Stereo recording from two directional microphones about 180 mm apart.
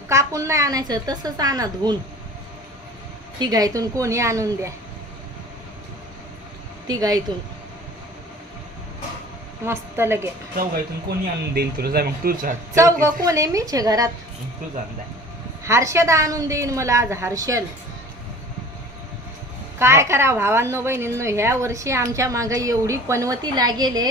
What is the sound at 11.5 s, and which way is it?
Speech, 60° right (ahead or behind).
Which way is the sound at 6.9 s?
20° right (ahead or behind).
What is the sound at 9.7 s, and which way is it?
A woman's voice, 15° right (ahead or behind).